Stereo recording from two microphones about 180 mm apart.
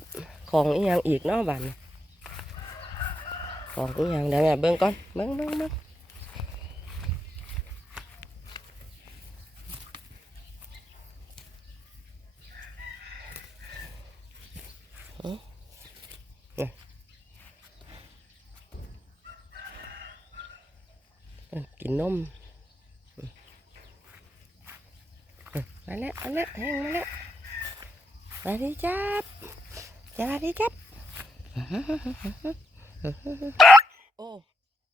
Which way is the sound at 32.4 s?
10° right (ahead or behind).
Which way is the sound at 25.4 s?
10° right (ahead or behind).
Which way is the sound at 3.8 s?
Centre (ahead or behind).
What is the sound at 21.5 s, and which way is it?
Speech, 10° right (ahead or behind).